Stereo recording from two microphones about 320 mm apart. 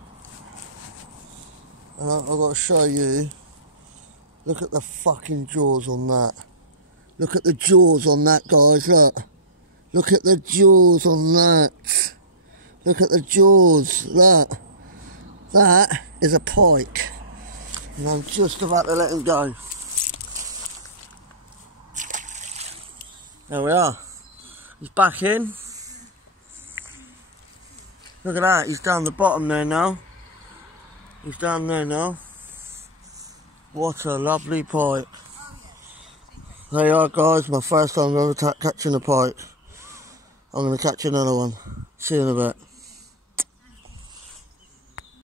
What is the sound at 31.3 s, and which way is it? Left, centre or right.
Speech, centre.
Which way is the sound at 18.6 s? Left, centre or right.
Right.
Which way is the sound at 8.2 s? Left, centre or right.
Right.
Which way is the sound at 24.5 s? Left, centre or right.
Centre.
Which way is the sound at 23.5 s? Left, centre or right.
Centre.